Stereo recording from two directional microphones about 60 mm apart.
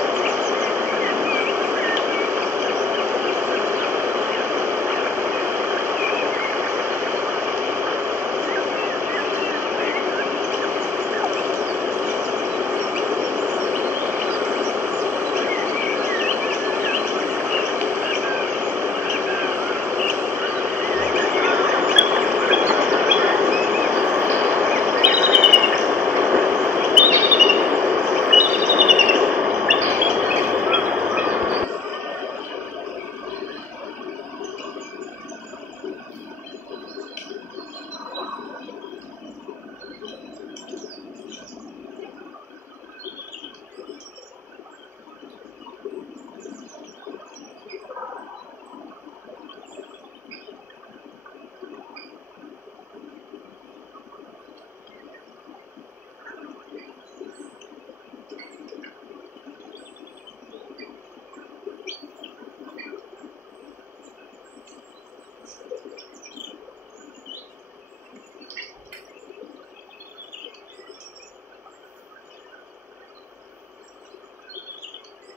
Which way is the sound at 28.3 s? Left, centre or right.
Right.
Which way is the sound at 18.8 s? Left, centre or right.
Centre.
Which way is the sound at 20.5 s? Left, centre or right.
Centre.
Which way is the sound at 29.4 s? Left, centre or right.
Centre.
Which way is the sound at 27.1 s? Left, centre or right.
Right.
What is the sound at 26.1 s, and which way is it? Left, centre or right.
Train, right.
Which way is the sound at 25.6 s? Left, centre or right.
Centre.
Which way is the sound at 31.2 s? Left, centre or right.
Right.